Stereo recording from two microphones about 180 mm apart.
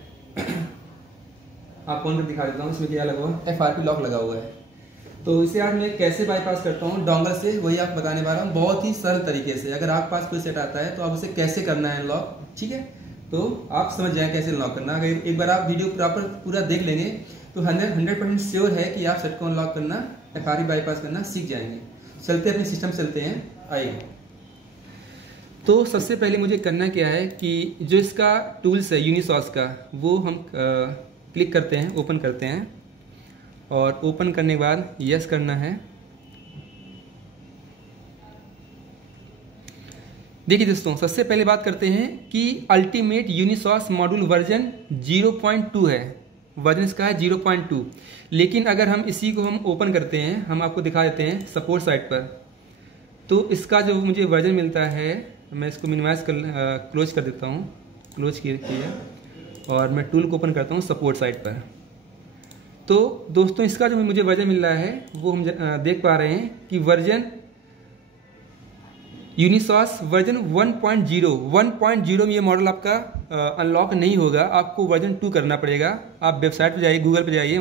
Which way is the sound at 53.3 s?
85° right.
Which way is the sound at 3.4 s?
20° right (ahead or behind).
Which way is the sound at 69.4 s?
85° right.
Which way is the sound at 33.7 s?
80° right.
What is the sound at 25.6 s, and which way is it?
Speech, 80° right.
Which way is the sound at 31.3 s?
90° right.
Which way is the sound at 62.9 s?
90° right.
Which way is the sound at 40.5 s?
80° right.